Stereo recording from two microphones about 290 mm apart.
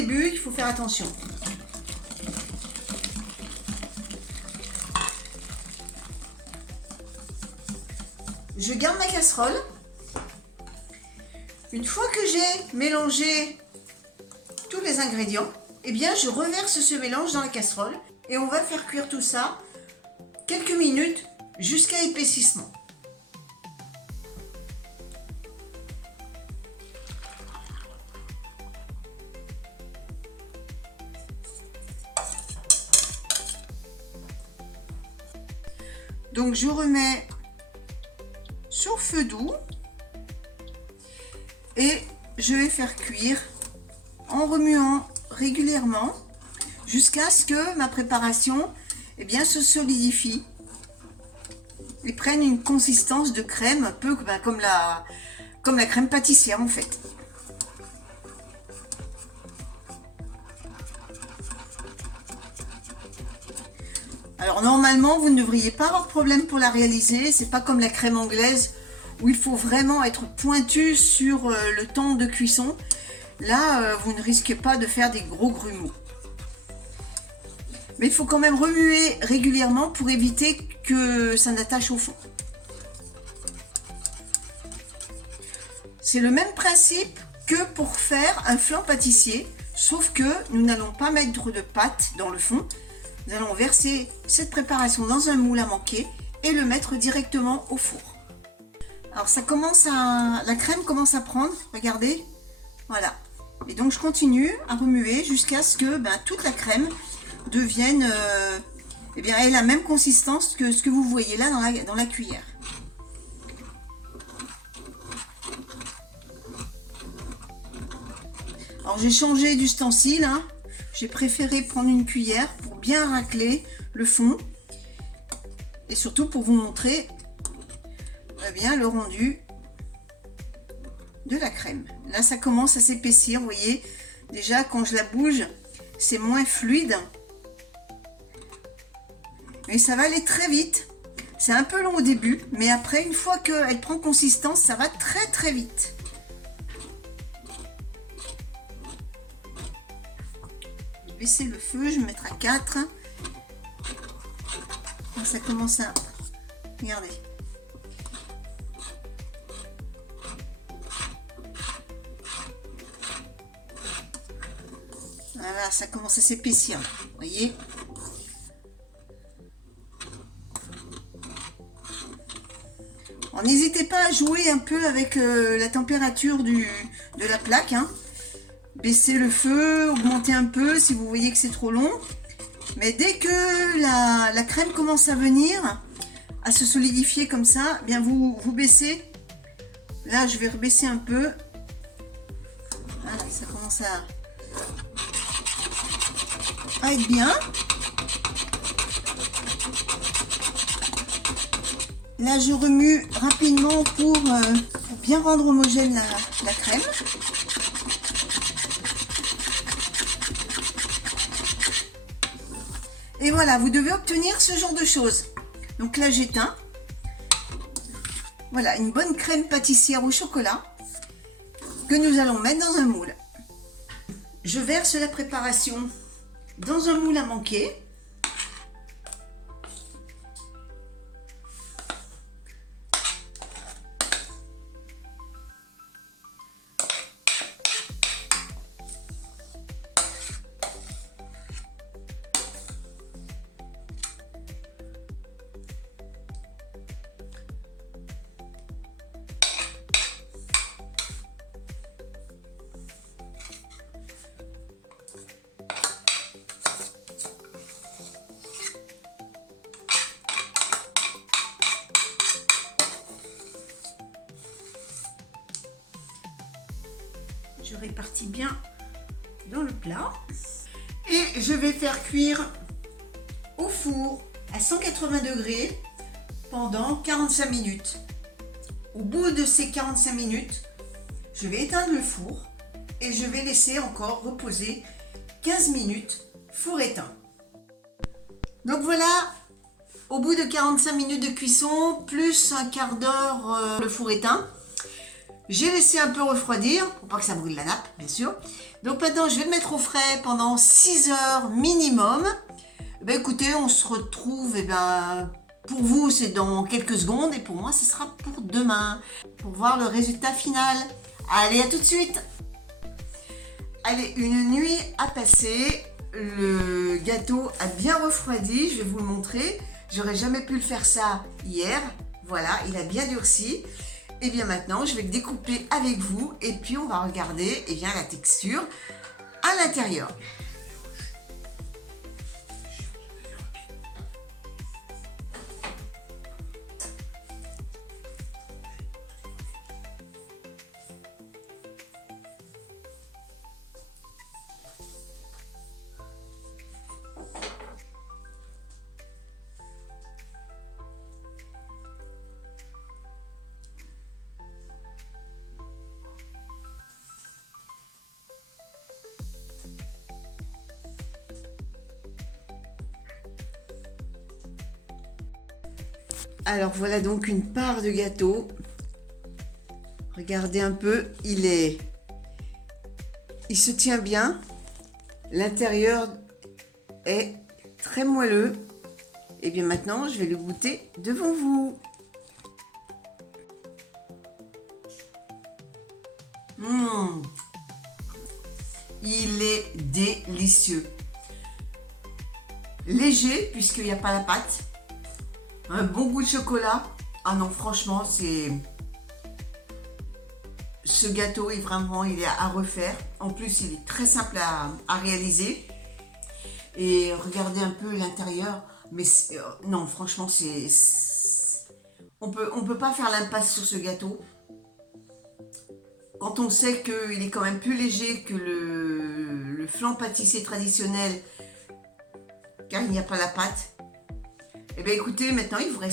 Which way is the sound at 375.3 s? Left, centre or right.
Centre.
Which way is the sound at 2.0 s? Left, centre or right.
Centre.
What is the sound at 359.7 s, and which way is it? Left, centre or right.
Music, centre.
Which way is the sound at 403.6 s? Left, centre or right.
Centre.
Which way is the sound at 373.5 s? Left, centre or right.
Centre.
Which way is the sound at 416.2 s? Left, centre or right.
Centre.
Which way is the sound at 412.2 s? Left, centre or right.
Centre.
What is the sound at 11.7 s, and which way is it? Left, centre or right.
A woman's voice, centre.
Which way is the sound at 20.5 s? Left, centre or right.
Centre.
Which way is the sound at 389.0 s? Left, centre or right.
Centre.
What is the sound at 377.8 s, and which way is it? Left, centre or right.
Speech, centre.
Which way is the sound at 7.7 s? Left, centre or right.
Centre.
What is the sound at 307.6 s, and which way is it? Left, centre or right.
A woman's voice, centre.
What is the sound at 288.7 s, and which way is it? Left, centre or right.
A woman's voice, centre.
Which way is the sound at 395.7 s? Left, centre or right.
Centre.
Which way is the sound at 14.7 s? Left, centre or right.
Centre.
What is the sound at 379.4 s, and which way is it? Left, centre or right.
Speech, centre.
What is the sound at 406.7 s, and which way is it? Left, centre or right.
Speech, centre.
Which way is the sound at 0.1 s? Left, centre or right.
Centre.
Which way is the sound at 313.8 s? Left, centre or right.
Centre.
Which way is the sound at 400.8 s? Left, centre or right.
Centre.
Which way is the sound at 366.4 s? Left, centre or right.
Centre.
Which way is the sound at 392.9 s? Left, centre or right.
Centre.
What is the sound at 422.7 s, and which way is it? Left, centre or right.
Speech, centre.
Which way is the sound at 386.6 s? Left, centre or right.
Centre.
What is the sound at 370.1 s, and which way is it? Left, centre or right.
Speech, centre.